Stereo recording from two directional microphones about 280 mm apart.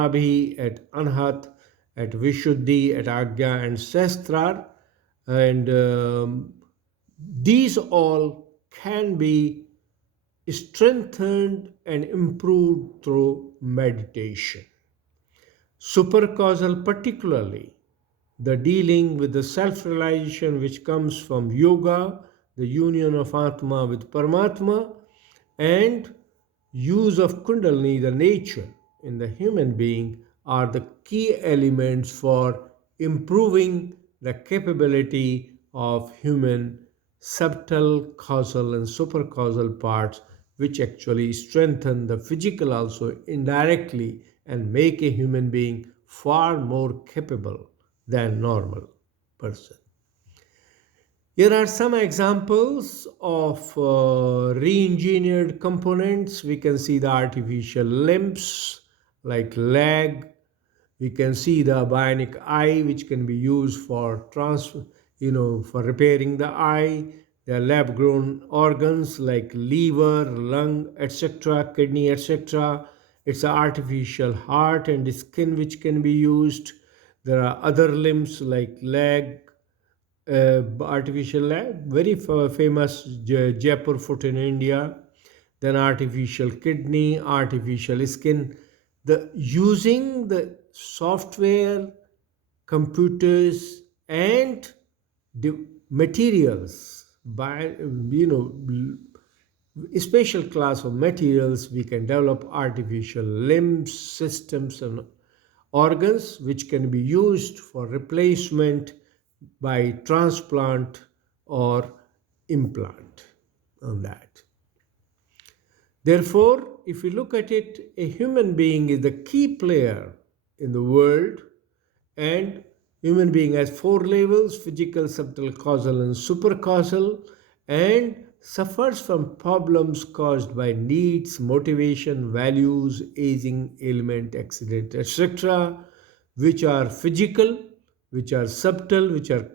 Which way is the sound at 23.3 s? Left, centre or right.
Right.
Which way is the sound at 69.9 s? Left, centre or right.
Right.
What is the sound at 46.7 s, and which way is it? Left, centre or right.
Speech, right.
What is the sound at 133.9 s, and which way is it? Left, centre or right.
A man's voice, right.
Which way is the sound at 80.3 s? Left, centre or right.
Right.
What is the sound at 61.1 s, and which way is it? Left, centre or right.
Speech, centre.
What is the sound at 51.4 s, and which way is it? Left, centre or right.
Speech, right.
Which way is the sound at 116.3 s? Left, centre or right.
Centre.